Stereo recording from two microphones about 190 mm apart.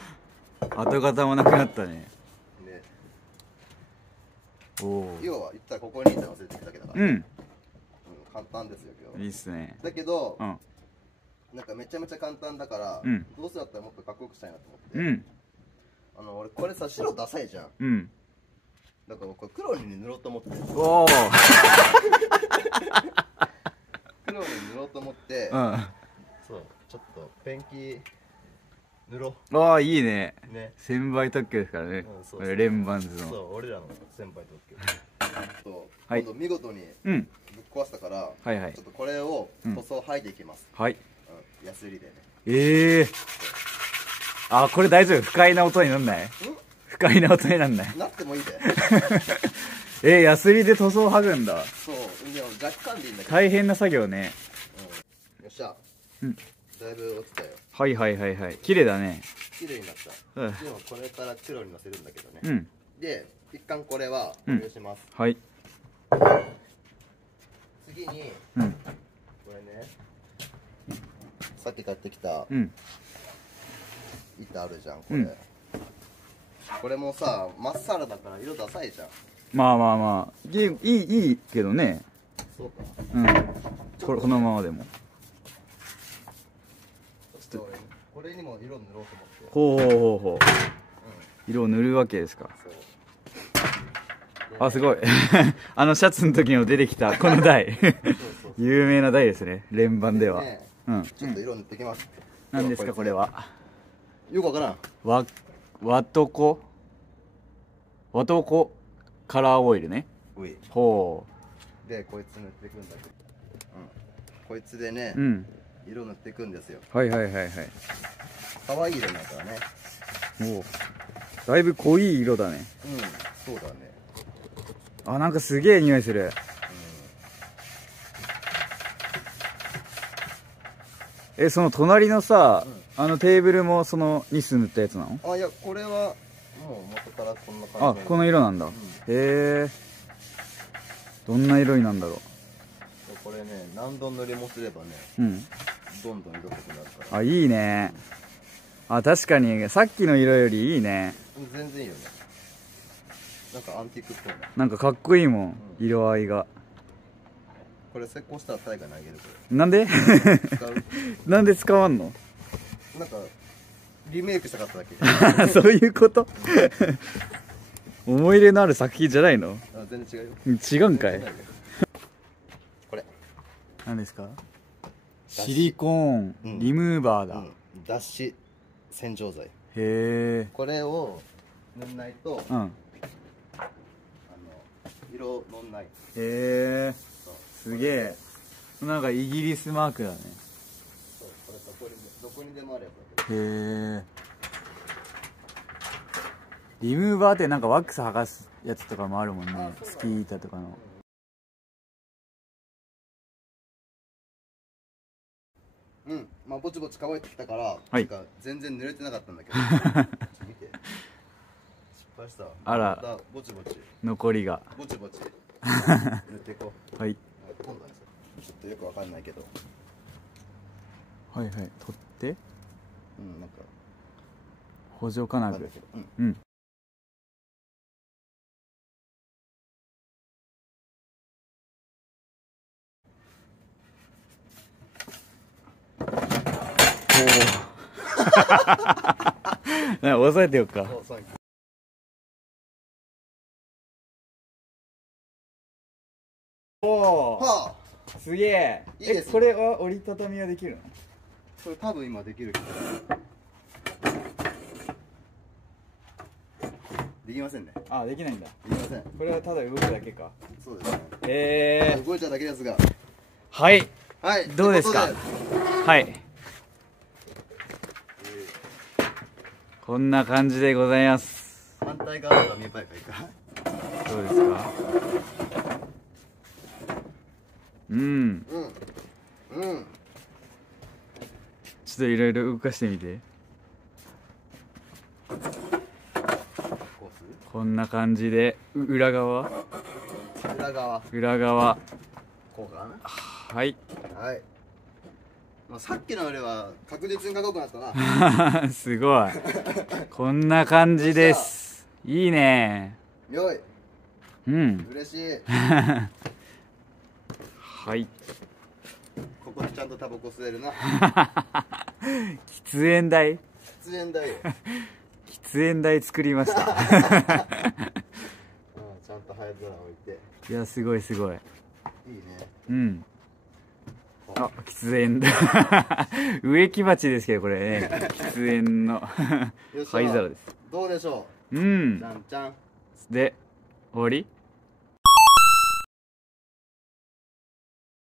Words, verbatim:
跡形もなくなったね。ね。おお。要は言ったらここにいたの忘れてきただけだから。うん。うん、簡単ですよ今日。いいっすね。だけど、うん、なんかめちゃめちゃ簡単だから、うん、どうせだったらもっとかっこよくしたいなと思って。うん。あの俺これさ白ダサいじゃん。うん。だからこれ黒に塗ろうと思って。おお。黒に塗ろうと思って。うん。そう、ちょっとペンキ塗ろう。ああ、いいね。ね。専売特許ですからね。うん、そうそう。連番図の。そう、俺らの専売特許。そう。はい。見事にぶっ壊したから、はいはい。ちょっとこれを塗装剥いでいきます。はい。うん、ヤスリでね。ええ。あ、これ大丈夫？不快な音になんない？不快な音になんない？なってもいいで。えー、ヤスリで塗装剥ぐんだ。そう、でも若干でいいんだけど。大変な作業ね。うん。よっしゃ。うん。だいぶ落ちたよ。はいはいはいはい。綺麗だね。綺麗になった。うん。でもこれから黒にのせるんだけどね。うん。で、一旦これは保留します。はい。次に、うん。これね、さっき買ってきた、うん。板あるじゃん、これ。うん、これもさ、まっさらだから色ダサいじゃん。まあまあまあ、いい、いいけどね。そうか。うん。これ、このままでも。ちょっとこれにも色塗ろうと思って。ほうほうほうほう。うん、色を塗るわけですか。そう。あ、すごい。あのシャツの時にも出てきた、この台。有名な台ですね、連番では。ね、うん。ちょっと色塗ってきます。何ですか、これは。よくわからん。わ、わとこ。わとこ。カラーオイルね。ほう。で、こいつ塗っていくんだけど。うん。こいつでね。うん。色塗っていくんですよ。はいはいはいはい。可愛い色になるからね。おお。だいぶ濃い色だね。うん。そうだね。あ、なんかすげえ匂いする。うん。え、その隣のさ、うん、あのテーブルもそのニス塗ったやつなの？あ、いや、これはもう元からこんな感じ。あ、この色なんだ。うん、へえ。どんな色になんだろう。これね、何度塗りもすればね、うん、どんどん色濃くなるから。あ、いいね。あ、確かにさっきの色よりいいね。全然いいよね。なんかアンティークっぽいな。なんかかっこいいもん、うん、色合いが。これ成功したらタイガーにあげる。これなんでなんで使わんの？なんかリメイクしたかっただけ。そういうこと思い入れのある作品じゃないの？あ、全然違うよ。違うんかい。 これ何ですか？シリコーンリムーバーだ、うん、脱脂洗浄剤。へえ。これを塗んないと、うん、あの色のんない。へえ。すげえ。なんかイギリスマークだね。そう、これどこにどこにでもあるやつだ。へえ。リムーバーってなんかワックス剥がすやつとかもあるもんね。スキー板とかの。うん、まあぼちぼち乾いてきたから、はい、なんか全然濡れてなかったんだけど。見て。失敗した。あら。またぼちぼち。残りが。ぼちぼち。塗っていこう。はい。今度はちょっとよくわかんないけど。はいはい。取って。うん、なんか。補助金具。うん。うん。押さえてよっか。おお、はあ、すげえ。いいです。これは折りたたみはできるの？これ多分今できるけど。できませんね。あ、できないんだ。できません。これはただ動くだけか。そうですね。へえ。動いちゃうだけですが。はい。はい。どうですか？はい。こんな感じでございます。反対側から見えばいいか。どうですか？うん。うん。うん。ちょっといろいろ動かしてみて。こんな感じで、裏側。裏側。裏側。こうかな。はい。はい。まあさっきのよりは確実にかっこよくなったな。すごい。こんな感じです。いいね。よい。うん。嬉しい。はい。ここでちゃんとタバコ吸えるな。喫煙台。喫煙台。喫煙台作りました。ちゃんと灰皿置いて。いや、すごいすごい。いいね。うん。あ、喫煙だ。植木鉢ですけど、これね。喫煙の灰皿です。どうでしょう。うん。じゃんじゃん。で、終わり？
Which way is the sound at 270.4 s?
Centre (ahead or behind).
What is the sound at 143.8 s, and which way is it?
Speech, 15° left (ahead or behind).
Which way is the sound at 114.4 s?
Centre (ahead or behind).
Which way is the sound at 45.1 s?
10° right (ahead or behind).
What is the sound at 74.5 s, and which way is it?
Speech, 20° right (ahead or behind).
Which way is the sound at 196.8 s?
15° left (ahead or behind).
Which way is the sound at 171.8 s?
10° left (ahead or behind).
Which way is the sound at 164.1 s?
5° left (ahead or behind).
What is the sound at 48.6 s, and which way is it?
Speech, 10° right (ahead or behind).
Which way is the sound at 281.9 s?
Centre (ahead or behind).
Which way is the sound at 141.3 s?
15° right (ahead or behind).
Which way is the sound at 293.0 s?
Centre (ahead or behind).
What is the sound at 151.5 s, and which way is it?
Speech, 10° left (ahead or behind).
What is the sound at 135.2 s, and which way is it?
Speech, centre (ahead or behind).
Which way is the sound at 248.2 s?
40° left (ahead or behind).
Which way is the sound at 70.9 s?
20° right (ahead or behind).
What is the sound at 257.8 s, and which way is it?
Speech, 40° left (ahead or behind).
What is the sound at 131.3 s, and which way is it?
Speech, 15° right (ahead or behind).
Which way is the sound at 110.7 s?
Centre (ahead or behind).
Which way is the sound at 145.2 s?
10° right (ahead or behind).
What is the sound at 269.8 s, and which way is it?
Speech, centre (ahead or behind).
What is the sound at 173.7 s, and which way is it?
Speech, 10° left (ahead or behind).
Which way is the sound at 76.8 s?
Centre (ahead or behind).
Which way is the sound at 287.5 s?
Centre (ahead or behind).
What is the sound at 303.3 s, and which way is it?
Speech, 20° left (ahead or behind).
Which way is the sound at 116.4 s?
5° right (ahead or behind).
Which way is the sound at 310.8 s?
5° right (ahead or behind).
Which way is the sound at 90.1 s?
10° right (ahead or behind).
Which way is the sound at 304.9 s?
15° left (ahead or behind).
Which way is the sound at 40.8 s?
10° right (ahead or behind).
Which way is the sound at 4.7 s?
5° left (ahead or behind).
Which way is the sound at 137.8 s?
20° right (ahead or behind).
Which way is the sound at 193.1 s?
15° left (ahead or behind).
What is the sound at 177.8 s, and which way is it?
Speech, 40° left (ahead or behind).